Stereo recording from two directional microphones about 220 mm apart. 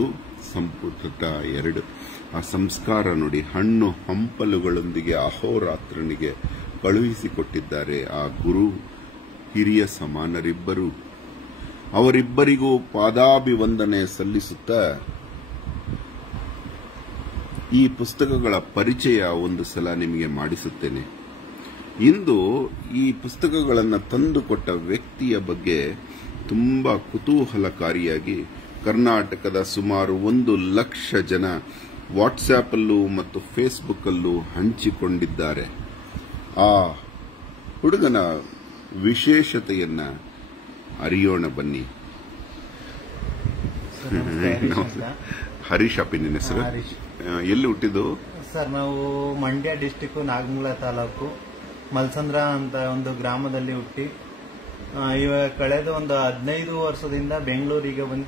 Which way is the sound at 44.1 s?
5° right (ahead or behind).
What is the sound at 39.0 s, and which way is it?
Speech, 15° left (ahead or behind).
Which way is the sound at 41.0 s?
5° left (ahead or behind).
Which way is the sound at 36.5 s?
20° left (ahead or behind).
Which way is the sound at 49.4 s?
15° right (ahead or behind).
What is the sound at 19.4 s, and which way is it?
Speech, 10° left (ahead or behind).